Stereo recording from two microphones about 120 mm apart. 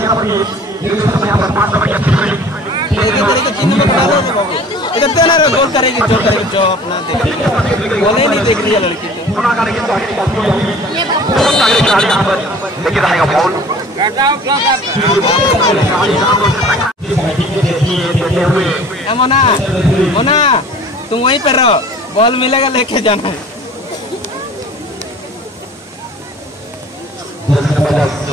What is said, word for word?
इधर देना रे गोल करेगी जो करेगी जो अपना देखेगी बोले नहीं देख रही है लड़की तो लेकिन रहेगा बॉल ए मोना मोना तुम वहीं पे रहो बॉल मिलेगा लेके जाना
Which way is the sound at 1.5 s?
20° right (ahead or behind).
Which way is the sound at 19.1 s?
50° left (ahead or behind).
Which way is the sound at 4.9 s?
45° left (ahead or behind).